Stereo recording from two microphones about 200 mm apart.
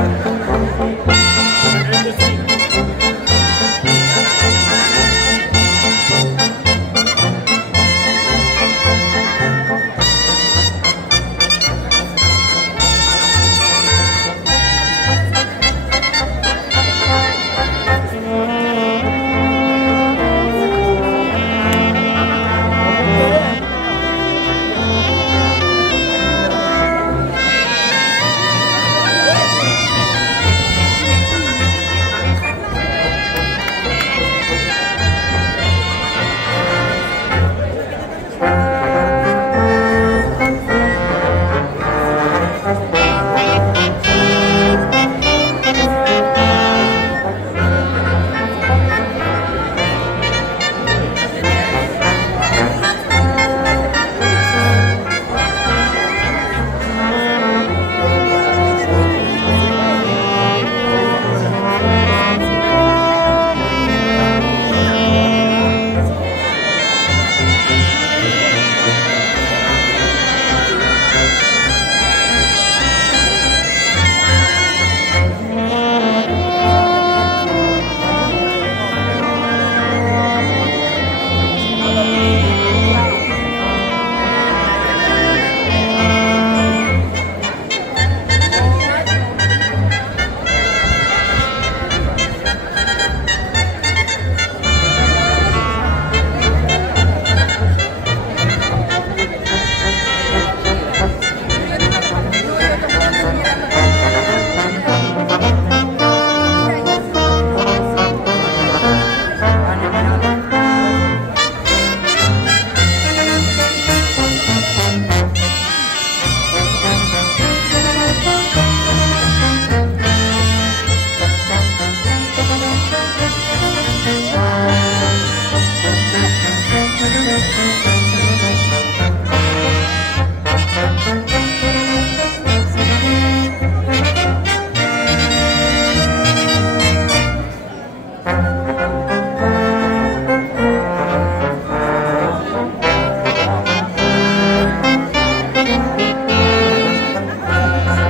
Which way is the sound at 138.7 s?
15° right (ahead or behind).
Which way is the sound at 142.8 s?
Centre (ahead or behind).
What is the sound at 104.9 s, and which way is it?
Music, 20° left (ahead or behind).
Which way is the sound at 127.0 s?
65° left (ahead or behind).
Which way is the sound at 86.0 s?
40° left (ahead or behind).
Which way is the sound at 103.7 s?
30° left (ahead or behind).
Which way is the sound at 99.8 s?
30° left (ahead or behind).